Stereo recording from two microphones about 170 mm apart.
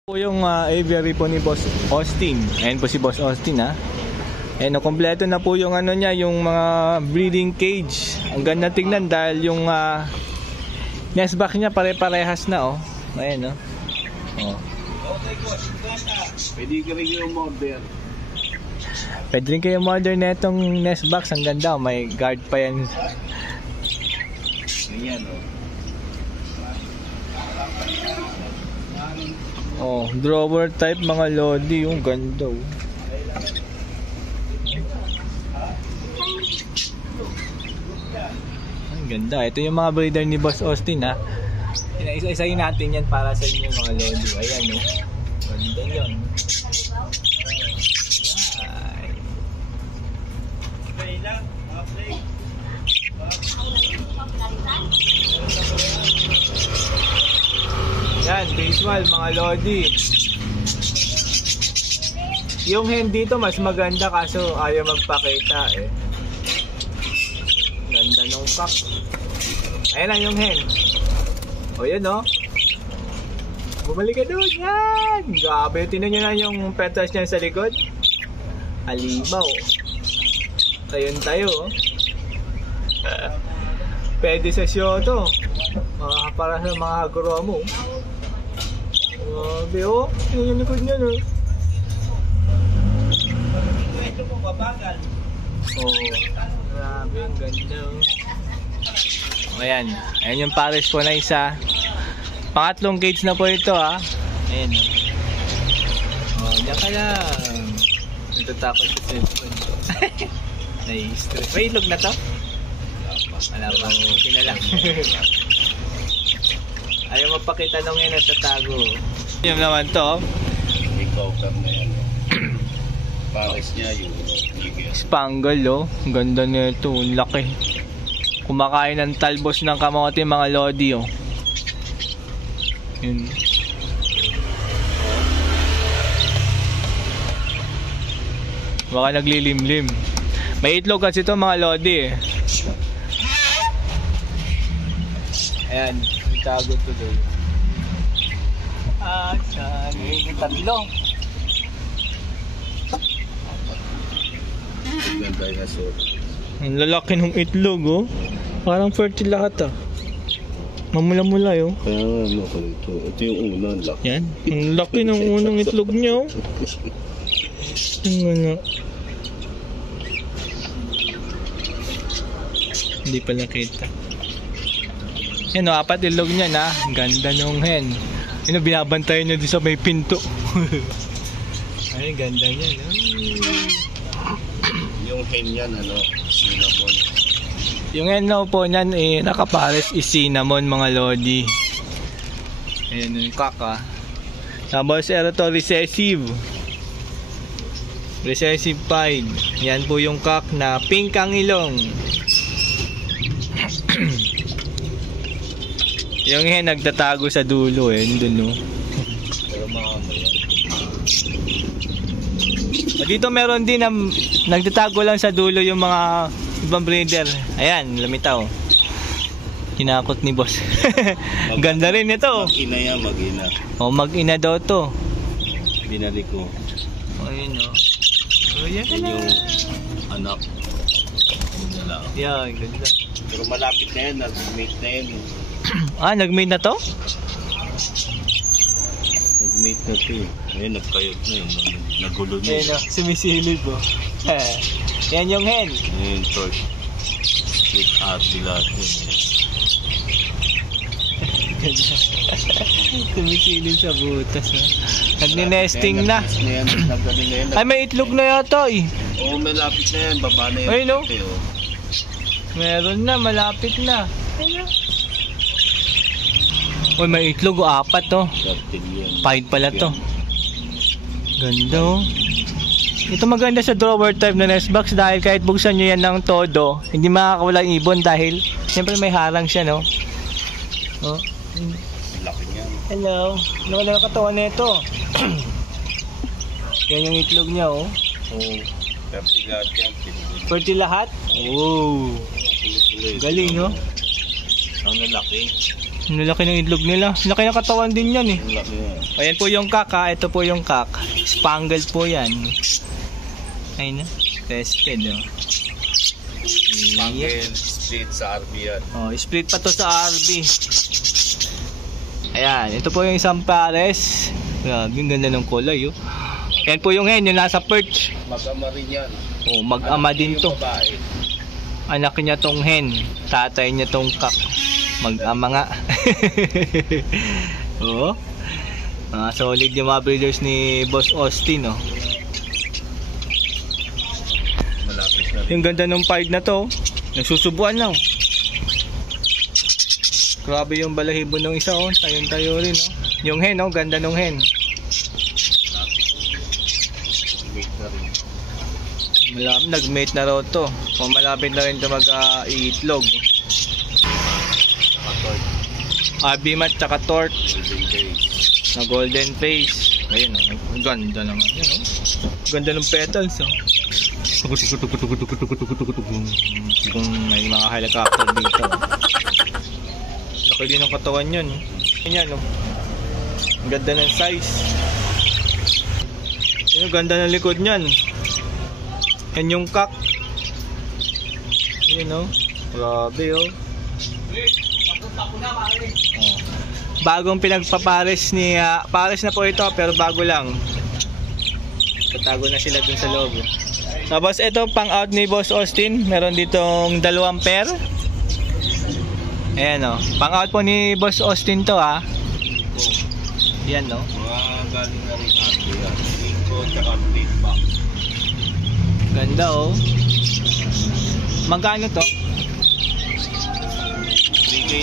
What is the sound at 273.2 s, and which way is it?
A man's voice, 5° right (ahead or behind).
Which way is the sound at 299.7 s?
5° right (ahead or behind).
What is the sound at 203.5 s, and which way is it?
Whispering, 10° left (ahead or behind).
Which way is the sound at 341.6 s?
15° right (ahead or behind).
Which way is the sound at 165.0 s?
Centre (ahead or behind).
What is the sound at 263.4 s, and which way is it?
Speech, 25° right (ahead or behind).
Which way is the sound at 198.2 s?
5° left (ahead or behind).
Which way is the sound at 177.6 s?
20° left (ahead or behind).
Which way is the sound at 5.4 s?
30° left (ahead or behind).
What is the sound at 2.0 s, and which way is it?
Speech, centre (ahead or behind).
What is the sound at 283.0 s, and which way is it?
Speech, 40° right (ahead or behind).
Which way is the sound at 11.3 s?
5° left (ahead or behind).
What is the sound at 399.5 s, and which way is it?
A man's voice, centre (ahead or behind).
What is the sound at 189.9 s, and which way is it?
Speech, centre (ahead or behind).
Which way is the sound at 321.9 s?
5° right (ahead or behind).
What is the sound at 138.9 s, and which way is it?
Speech, 10° left (ahead or behind).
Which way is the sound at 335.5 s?
15° left (ahead or behind).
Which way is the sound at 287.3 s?
35° right (ahead or behind).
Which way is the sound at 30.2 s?
5° left (ahead or behind).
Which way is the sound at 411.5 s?
40° right (ahead or behind).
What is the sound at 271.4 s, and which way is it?
Speech, 20° right (ahead or behind).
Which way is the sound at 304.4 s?
5° right (ahead or behind).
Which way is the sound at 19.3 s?
15° left (ahead or behind).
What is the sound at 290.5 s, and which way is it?
Speech, 40° right (ahead or behind).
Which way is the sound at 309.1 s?
5° right (ahead or behind).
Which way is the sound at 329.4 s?
10° right (ahead or behind).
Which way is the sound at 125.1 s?
10° left (ahead or behind).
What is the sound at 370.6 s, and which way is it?
Speech, 5° left (ahead or behind).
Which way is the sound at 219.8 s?
Centre (ahead or behind).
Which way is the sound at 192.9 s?
Centre (ahead or behind).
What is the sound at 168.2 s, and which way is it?
Speech, centre (ahead or behind).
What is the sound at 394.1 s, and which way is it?
A man's voice, 10° left (ahead or behind).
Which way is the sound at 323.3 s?
10° right (ahead or behind).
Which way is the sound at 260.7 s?
5° right (ahead or behind).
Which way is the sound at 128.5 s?
5° left (ahead or behind).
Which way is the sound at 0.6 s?
25° left (ahead or behind).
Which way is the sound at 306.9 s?
20° left (ahead or behind).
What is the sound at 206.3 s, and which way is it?
Speech, 10° left (ahead or behind).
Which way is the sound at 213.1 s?
5° right (ahead or behind).